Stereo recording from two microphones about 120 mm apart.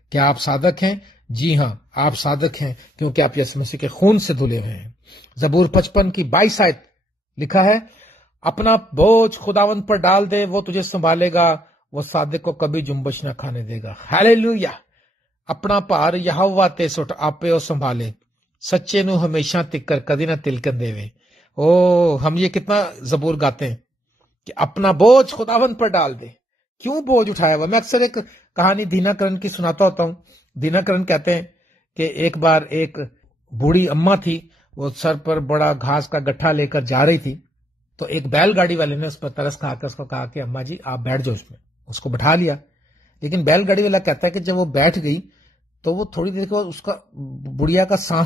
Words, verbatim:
क्या आप साधक हैं? जी हां, आप साधक हैं, क्योंकि आप यीशु मसीह के खून से धुले हुए हैं। जबूर पचपन की बाईस आयत लिखा है, अपना बोझ खुदावंद पर डाल दे, वो तुझे संभालेगा, वो सादिक को कभी जुम्बश न खाने देगा। हालेलुया। अपना भार यहोवा ते सुट, आपे ओ संभाले, सच्चे नु हमेशा तिकर कदी ना तिलकन देवे। ओ हम ये कितना जबूर गाते हैं कि अपना बोझ खुदावंद पर डाल दे। क्यों बोझ उठाया हुआ? मैं अक्सर एक कहानी दीनाकरण की सुनाता होता हूं। दीनाकरण कहते हैं कि एक बार एक बूढ़ी अम्मा थी, वो सर पर बड़ा घास का गट्ठा लेकर जा रही थी, तो एक बैलगाड़ी वाले ने उस पर तरस खाकर उसको कहा कि अम्मा जी आप बैठ जाओ उसमें। उसको बैठा लिया, लेकिन बैलगाड़ी वाला कहता है कि जब वो बैठ गई तो वो थोड़ी देर को उसका बुढ़िया का सांस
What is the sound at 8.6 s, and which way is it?
A man's voice, 15° left (ahead or behind).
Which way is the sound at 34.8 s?
Centre (ahead or behind).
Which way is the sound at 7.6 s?
90° left.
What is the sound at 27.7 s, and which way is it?
Speech, 30° left (ahead or behind).